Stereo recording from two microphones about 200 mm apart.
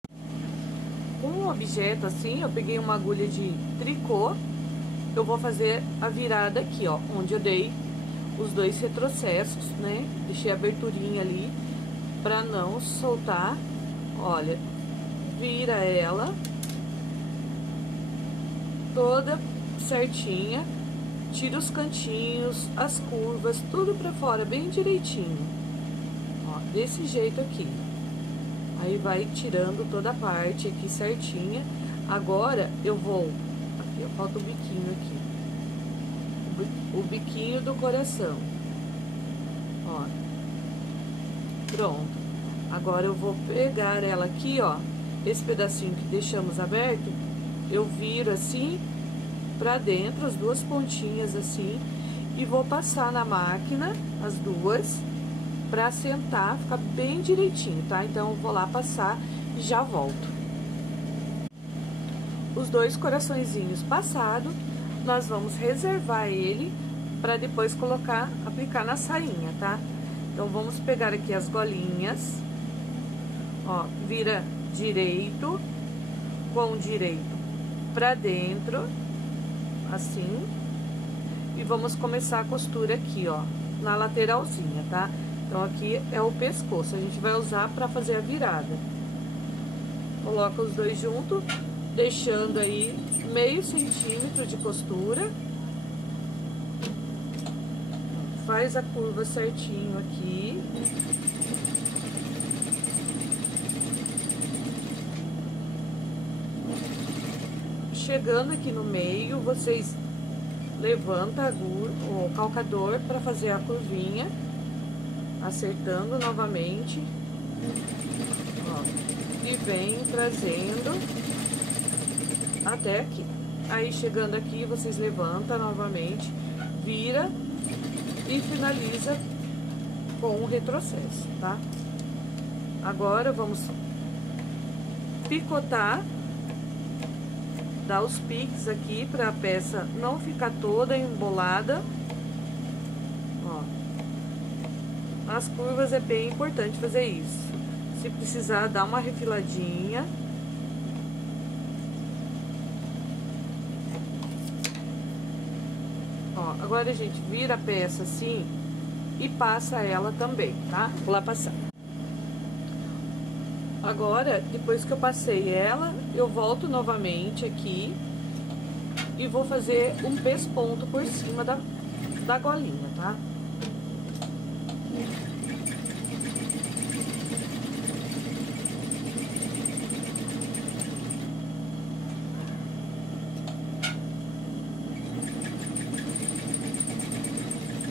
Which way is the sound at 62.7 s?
15° left (ahead or behind).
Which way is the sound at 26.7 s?
20° left (ahead or behind).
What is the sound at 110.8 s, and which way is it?
Speech, 20° left (ahead or behind).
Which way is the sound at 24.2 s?
25° left (ahead or behind).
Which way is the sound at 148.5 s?
10° left (ahead or behind).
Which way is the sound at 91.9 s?
25° left (ahead or behind).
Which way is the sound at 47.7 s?
25° left (ahead or behind).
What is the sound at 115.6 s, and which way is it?
Speech, 20° left (ahead or behind).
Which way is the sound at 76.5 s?
15° left (ahead or behind).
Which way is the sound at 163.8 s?
25° left (ahead or behind).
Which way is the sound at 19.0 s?
20° left (ahead or behind).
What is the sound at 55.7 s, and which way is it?
A woman's voice, 20° left (ahead or behind).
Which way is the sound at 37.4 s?
25° left (ahead or behind).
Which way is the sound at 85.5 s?
15° left (ahead or behind).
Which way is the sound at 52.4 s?
20° left (ahead or behind).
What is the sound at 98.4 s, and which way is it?
Speech, 20° left (ahead or behind).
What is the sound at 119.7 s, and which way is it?
Speech, 20° left (ahead or behind).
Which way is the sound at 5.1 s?
20° left (ahead or behind).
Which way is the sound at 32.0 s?
25° left (ahead or behind).